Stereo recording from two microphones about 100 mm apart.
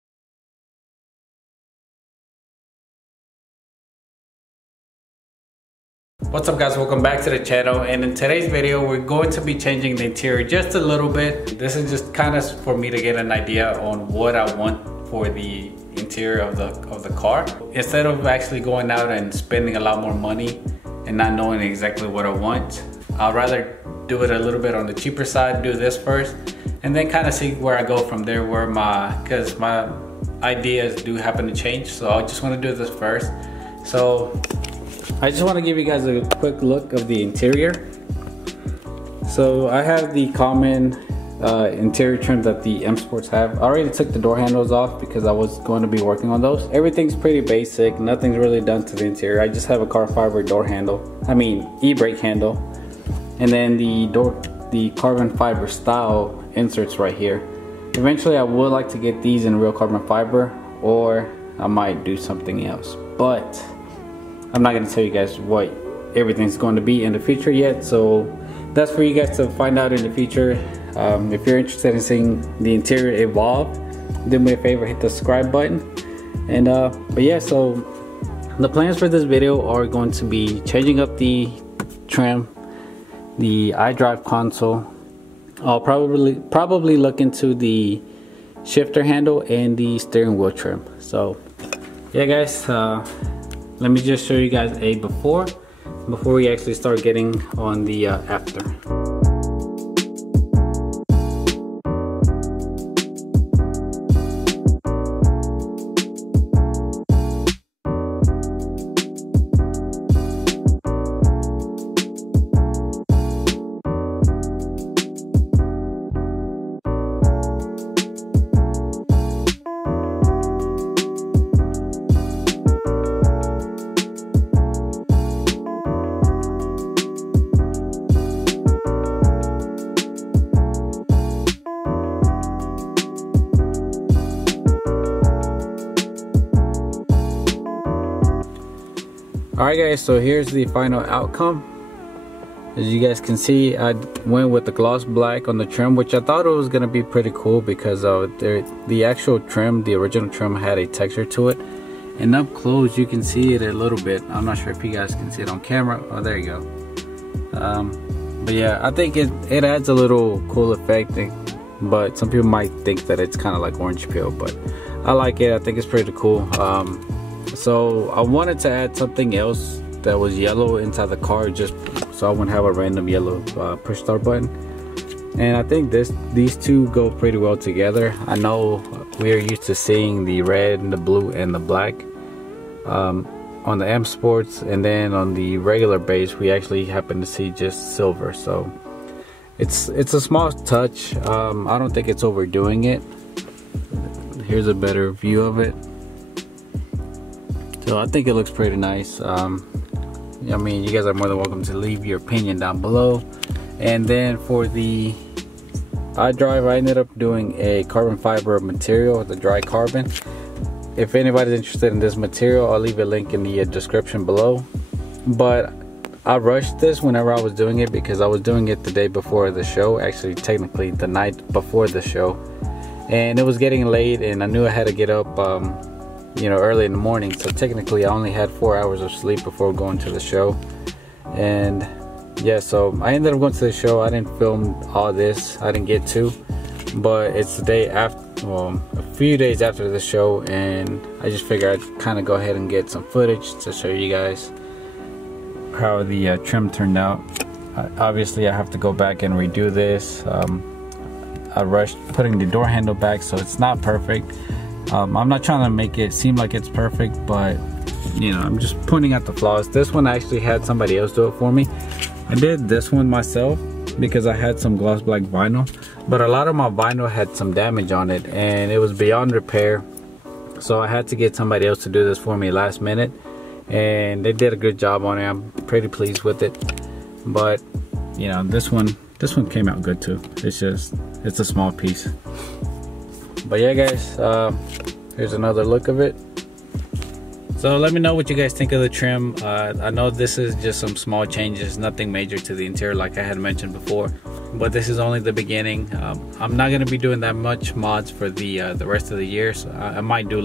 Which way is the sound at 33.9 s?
15° right (ahead or behind).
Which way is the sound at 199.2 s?
Centre (ahead or behind).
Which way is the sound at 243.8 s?
20° right (ahead or behind).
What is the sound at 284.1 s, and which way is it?
Speech, centre (ahead or behind).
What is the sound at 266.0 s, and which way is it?
Speech, 5° left (ahead or behind).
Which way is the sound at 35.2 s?
40° right (ahead or behind).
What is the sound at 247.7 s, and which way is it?
Speech, 45° right (ahead or behind).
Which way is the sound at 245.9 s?
20° right (ahead or behind).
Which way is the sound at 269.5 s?
20° left (ahead or behind).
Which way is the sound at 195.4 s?
75° right (ahead or behind).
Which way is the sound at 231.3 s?
15° right (ahead or behind).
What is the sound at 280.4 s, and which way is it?
Speech, centre (ahead or behind).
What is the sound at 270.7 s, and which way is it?
Speech, 30° left (ahead or behind).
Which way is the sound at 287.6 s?
5° right (ahead or behind).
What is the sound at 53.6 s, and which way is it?
Speech, 15° left (ahead or behind).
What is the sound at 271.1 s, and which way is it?
Music, 30° left (ahead or behind).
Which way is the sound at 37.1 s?
5° right (ahead or behind).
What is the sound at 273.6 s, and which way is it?
Music, 25° left (ahead or behind).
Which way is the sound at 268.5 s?
10° left (ahead or behind).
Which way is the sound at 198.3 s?
70° right (ahead or behind).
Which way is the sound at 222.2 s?
10° right (ahead or behind).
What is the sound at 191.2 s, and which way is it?
Speech, 35° right (ahead or behind).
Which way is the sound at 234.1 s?
15° right (ahead or behind).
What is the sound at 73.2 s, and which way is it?
Speech, 20° left (ahead or behind).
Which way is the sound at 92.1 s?
Centre (ahead or behind).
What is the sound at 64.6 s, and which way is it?
Speech, 5° left (ahead or behind).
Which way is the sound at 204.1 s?
25° right (ahead or behind).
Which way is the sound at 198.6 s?
55° right (ahead or behind).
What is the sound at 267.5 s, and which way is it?
Speech, 35° left (ahead or behind).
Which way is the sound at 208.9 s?
30° right (ahead or behind).